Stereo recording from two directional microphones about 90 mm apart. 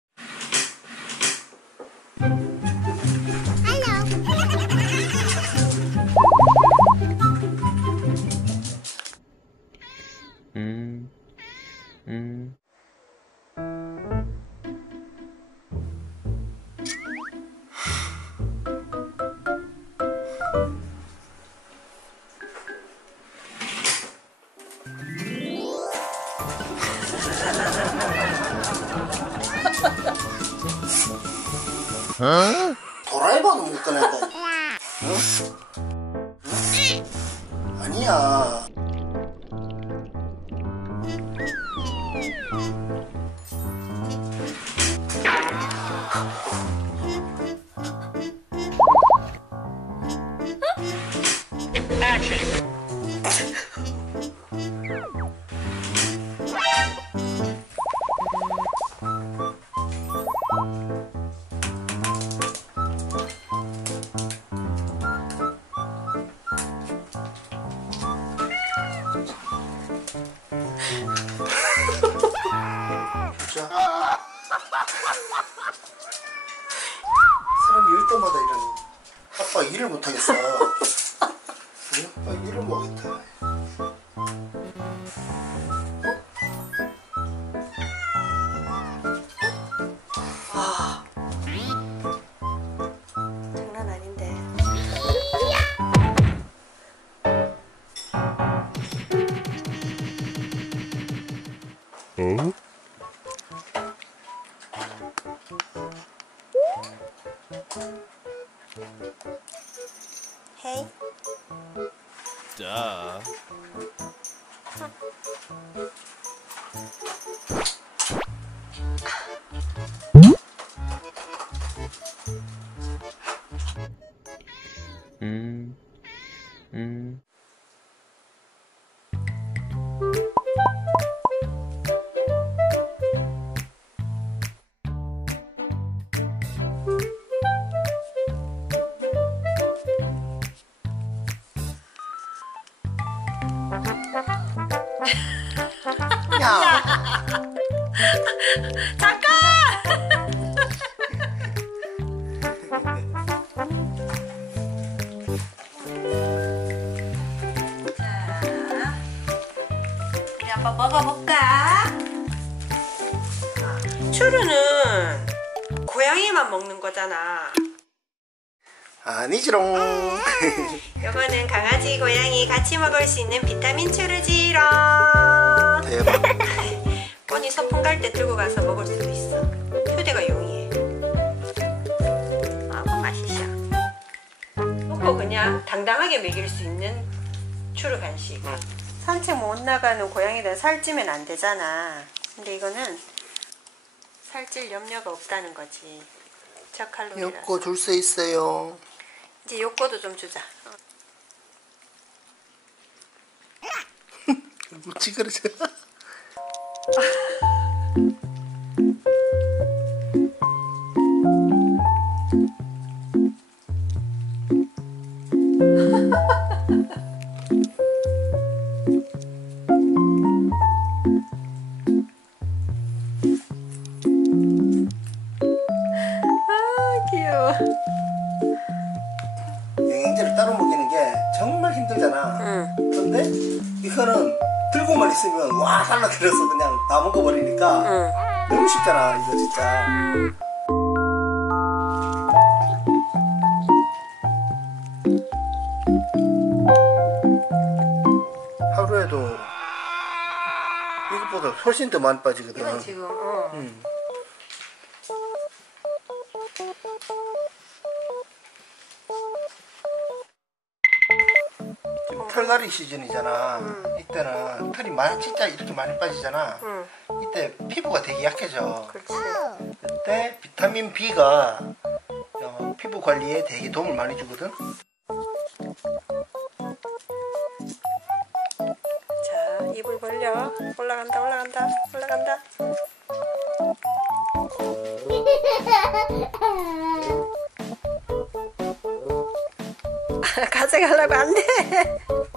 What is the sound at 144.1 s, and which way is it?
Music, 20° left (ahead or behind).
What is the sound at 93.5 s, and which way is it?
Music, centre (ahead or behind).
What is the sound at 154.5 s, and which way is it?
Music, centre (ahead or behind).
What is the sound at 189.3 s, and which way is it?
A woman's voice, 25° right (ahead or behind).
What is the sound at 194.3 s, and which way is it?
A woman's voice, 20° right (ahead or behind).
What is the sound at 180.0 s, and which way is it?
Music, 5° left (ahead or behind).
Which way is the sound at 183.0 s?
25° left (ahead or behind).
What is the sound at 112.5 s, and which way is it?
Speech, centre (ahead or behind).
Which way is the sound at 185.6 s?
15° left (ahead or behind).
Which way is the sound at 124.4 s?
25° right (ahead or behind).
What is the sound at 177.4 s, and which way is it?
Speech, 5° left (ahead or behind).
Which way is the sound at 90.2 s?
Centre (ahead or behind).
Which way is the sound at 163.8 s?
5° left (ahead or behind).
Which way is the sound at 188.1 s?
20° left (ahead or behind).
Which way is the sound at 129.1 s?
5° right (ahead or behind).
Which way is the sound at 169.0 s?
5° right (ahead or behind).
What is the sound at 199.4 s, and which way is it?
A woman's voice, 20° right (ahead or behind).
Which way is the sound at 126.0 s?
25° right (ahead or behind).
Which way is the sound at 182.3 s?
Centre (ahead or behind).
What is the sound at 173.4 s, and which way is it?
Music, 5° left (ahead or behind).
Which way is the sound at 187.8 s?
10° left (ahead or behind).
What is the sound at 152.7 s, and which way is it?
Music, 20° left (ahead or behind).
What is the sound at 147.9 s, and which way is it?
Music, 10° left (ahead or behind).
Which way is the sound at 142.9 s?
5° right (ahead or behind).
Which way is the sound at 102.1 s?
5° right (ahead or behind).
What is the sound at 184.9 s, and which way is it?
Music, 15° left (ahead or behind).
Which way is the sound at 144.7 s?
Centre (ahead or behind).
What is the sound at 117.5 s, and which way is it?
Music, 5° right (ahead or behind).